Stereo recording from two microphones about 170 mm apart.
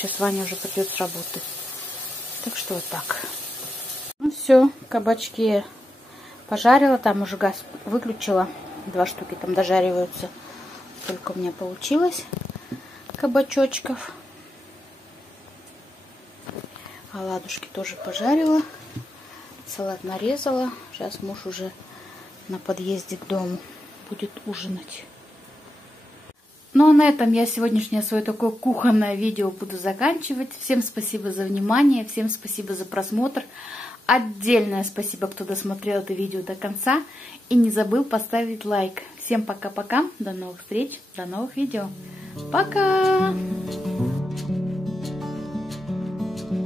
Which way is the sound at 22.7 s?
Centre (ahead or behind).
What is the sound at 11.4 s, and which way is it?
A woman's voice, centre (ahead or behind).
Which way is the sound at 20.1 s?
30° left (ahead or behind).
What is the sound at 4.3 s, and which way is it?
A woman's voice, centre (ahead or behind).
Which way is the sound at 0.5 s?
10° right (ahead or behind).